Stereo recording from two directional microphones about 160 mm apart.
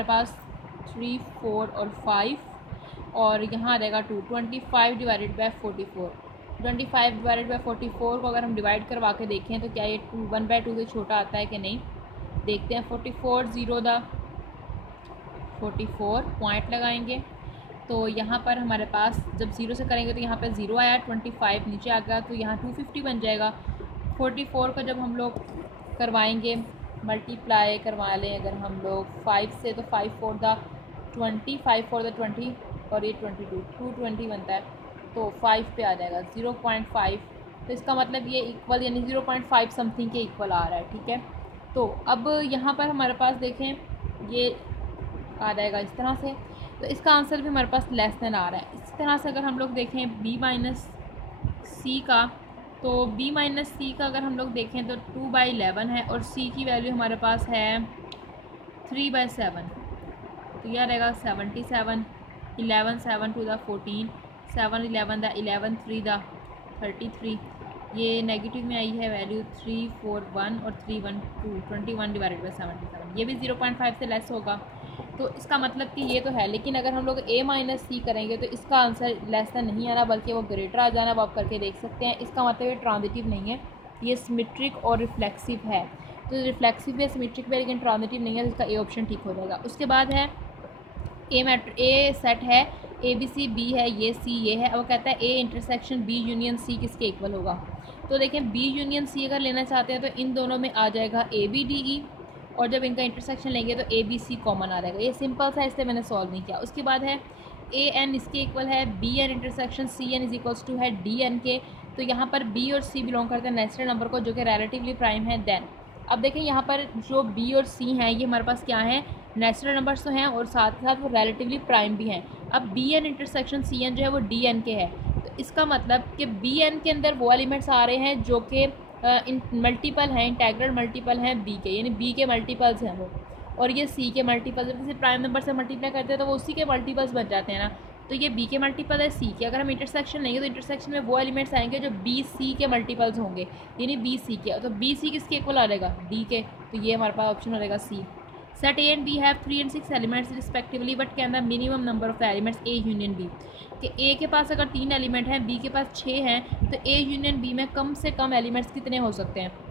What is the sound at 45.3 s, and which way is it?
Speech, 25° right (ahead or behind).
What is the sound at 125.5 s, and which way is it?
A woman's voice, 45° right (ahead or behind).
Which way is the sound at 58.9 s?
50° right (ahead or behind).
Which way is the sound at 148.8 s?
45° right (ahead or behind).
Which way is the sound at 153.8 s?
45° right (ahead or behind).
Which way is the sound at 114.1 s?
35° right (ahead or behind).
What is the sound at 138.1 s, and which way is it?
A woman's voice, 50° right (ahead or behind).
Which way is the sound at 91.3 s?
35° right (ahead or behind).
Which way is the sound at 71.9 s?
45° right (ahead or behind).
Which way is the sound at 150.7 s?
50° right (ahead or behind).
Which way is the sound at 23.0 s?
35° right (ahead or behind).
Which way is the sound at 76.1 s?
35° right (ahead or behind).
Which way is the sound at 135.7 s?
35° right (ahead or behind).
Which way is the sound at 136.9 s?
35° right (ahead or behind).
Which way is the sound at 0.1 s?
30° right (ahead or behind).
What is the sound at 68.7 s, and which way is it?
Speech, 45° right (ahead or behind).